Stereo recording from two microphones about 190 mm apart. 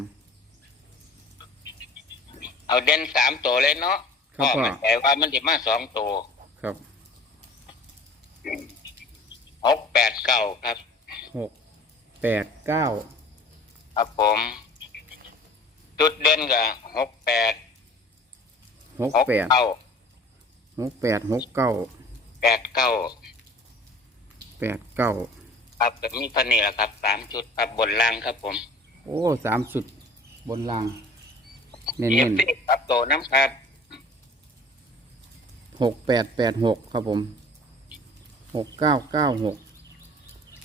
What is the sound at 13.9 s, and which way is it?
Speech, 20° left (ahead or behind).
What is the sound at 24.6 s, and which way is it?
Speech, 10° right (ahead or behind).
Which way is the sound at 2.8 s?
5° right (ahead or behind).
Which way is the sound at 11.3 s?
10° right (ahead or behind).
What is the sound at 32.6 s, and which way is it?
Speech, 20° left (ahead or behind).